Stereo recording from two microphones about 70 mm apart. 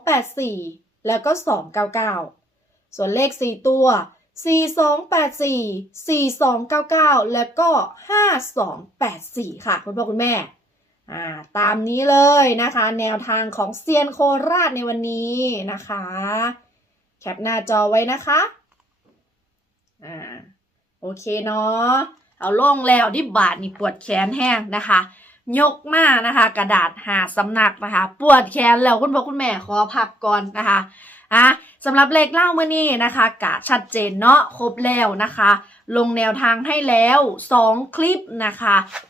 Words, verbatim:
แปดสี่แล้วก็สองเก้าเก้าส่วนเลขสี่ตัวสี่สองแปดสี่ สี่สองเก้าเก้าแล้วก็ห้าสองแปดสี่ค่ะคุณพ่อคุณแม่อ่าตามนี้เลยนะคะแนวทางของเซียนโคราชในวันนี้นะคะแคปหน้าจอไว้นะคะอ่าโอเคเนาะเอาลงแล้วที่บาทนี่ปวดแขนแห้งนะคะยกมานะคะกระดาษหาสำนักนะคะปวดแขนแล้วคุณพ่อคุณแม่ขอพักก่อนนะคะอ่ะสำหรับเลขเล่าเมื่อนี้นะคะกะชัดเจนเนาะครบแล้วนะคะลงแนวทางให้แล้วสองคลิปนะคะ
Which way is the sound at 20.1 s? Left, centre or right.
Left.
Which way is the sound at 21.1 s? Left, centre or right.
Left.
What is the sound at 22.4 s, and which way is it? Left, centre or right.
Speech, left.